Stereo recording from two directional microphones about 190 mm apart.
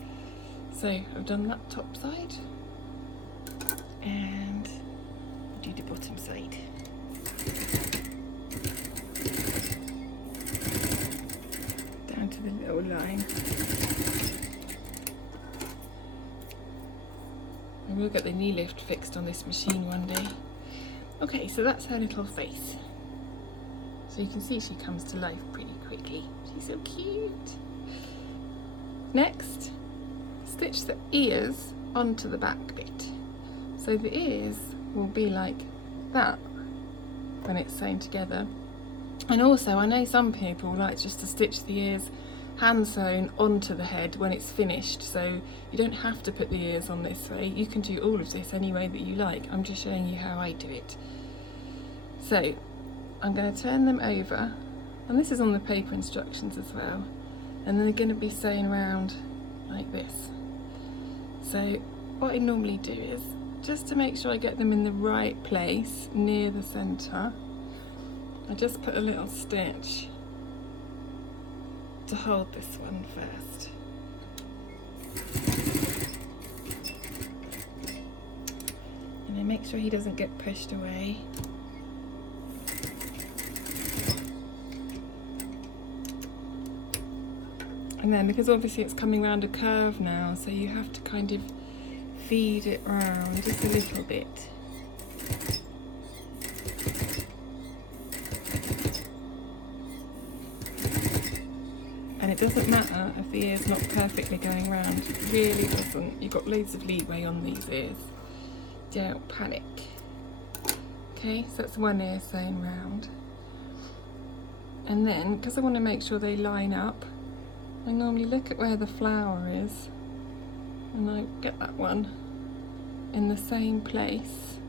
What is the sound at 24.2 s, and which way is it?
Speech, 20° left (ahead or behind).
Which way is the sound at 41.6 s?
25° left (ahead or behind).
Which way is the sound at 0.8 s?
30° left (ahead or behind).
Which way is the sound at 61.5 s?
25° left (ahead or behind).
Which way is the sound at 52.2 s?
25° left (ahead or behind).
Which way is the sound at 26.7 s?
25° left (ahead or behind).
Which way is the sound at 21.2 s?
25° left (ahead or behind).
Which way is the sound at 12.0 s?
45° left (ahead or behind).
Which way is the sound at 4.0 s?
35° left (ahead or behind).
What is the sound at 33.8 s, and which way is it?
Speech, 25° left (ahead or behind).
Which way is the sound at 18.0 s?
30° left (ahead or behind).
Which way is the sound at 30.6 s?
30° left (ahead or behind).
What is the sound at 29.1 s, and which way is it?
Speech, 30° left (ahead or behind).